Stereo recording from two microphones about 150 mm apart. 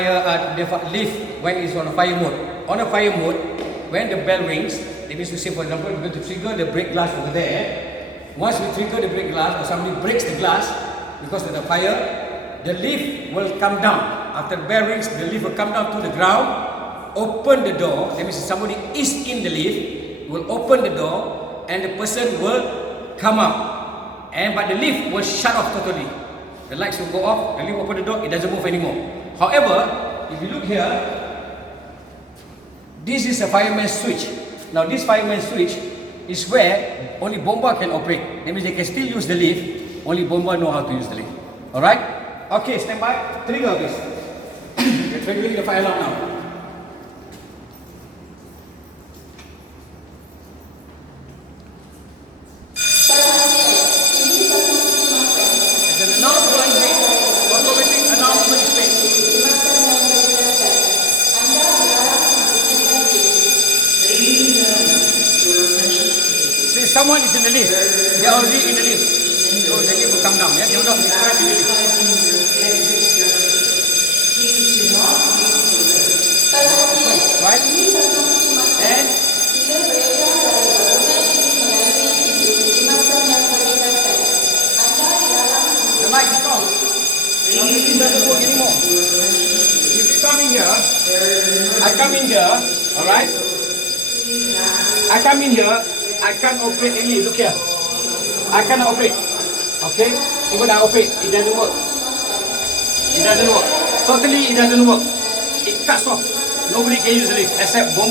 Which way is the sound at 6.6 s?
10° left (ahead or behind).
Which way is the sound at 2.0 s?
5° right (ahead or behind).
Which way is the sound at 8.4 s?
30° left (ahead or behind).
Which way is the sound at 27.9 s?
10° right (ahead or behind).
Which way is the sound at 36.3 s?
10° left (ahead or behind).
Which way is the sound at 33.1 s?
5° left (ahead or behind).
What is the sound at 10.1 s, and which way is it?
Speech, 30° left (ahead or behind).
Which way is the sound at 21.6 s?
Centre (ahead or behind).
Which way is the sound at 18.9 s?
Centre (ahead or behind).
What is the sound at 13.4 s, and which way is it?
A man's voice, 15° left (ahead or behind).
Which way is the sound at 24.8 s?
10° right (ahead or behind).